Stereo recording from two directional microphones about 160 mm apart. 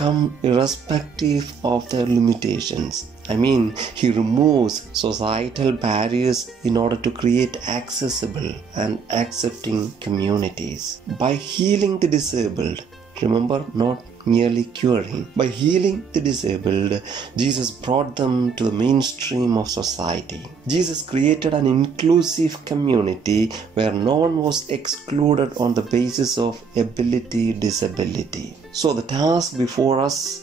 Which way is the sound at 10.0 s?
30° right (ahead or behind).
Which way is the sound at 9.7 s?
45° right (ahead or behind).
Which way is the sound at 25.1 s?
45° right (ahead or behind).